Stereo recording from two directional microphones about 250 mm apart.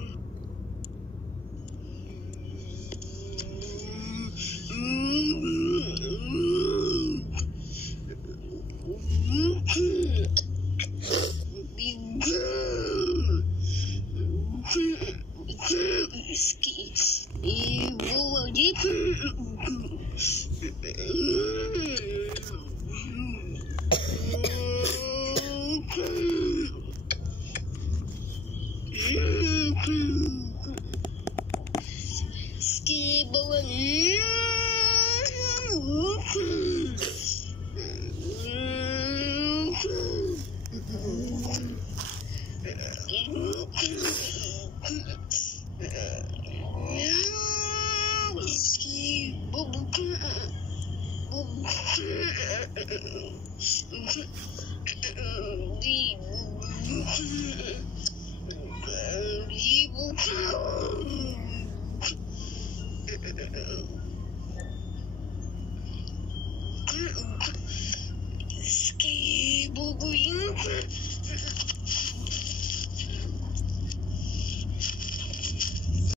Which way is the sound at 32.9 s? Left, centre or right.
Left.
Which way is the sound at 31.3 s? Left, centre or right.
Centre.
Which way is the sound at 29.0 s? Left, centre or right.
Centre.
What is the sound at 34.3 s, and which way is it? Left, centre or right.
Baby cry, centre.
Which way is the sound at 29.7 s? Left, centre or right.
Centre.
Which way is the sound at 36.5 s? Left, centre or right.
Left.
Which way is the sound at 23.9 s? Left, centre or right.
Left.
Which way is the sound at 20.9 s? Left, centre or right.
Centre.